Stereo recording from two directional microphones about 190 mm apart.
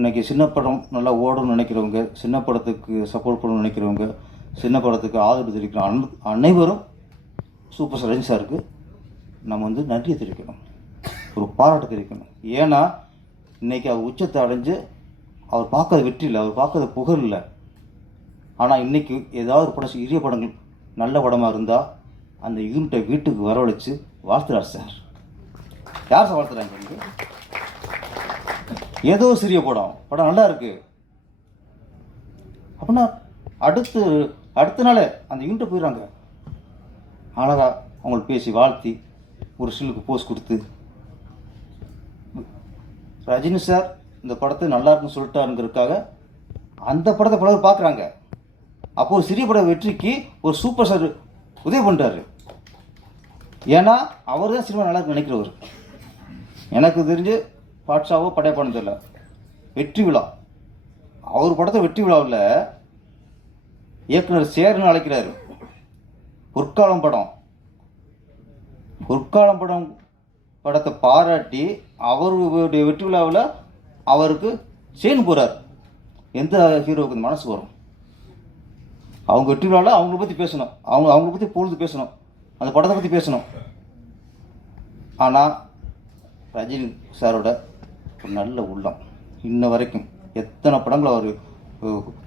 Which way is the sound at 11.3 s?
30° right (ahead or behind).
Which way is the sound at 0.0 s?
30° right (ahead or behind).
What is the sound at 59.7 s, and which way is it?
Speech, 30° right (ahead or behind).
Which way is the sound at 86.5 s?
30° right (ahead or behind).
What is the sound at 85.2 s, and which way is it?
Speech, 30° right (ahead or behind).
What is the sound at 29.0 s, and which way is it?
Speech, 30° right (ahead or behind).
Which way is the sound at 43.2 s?
30° right (ahead or behind).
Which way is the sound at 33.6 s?
30° right (ahead or behind).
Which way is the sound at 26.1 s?
30° right (ahead or behind).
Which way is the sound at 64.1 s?
30° right (ahead or behind).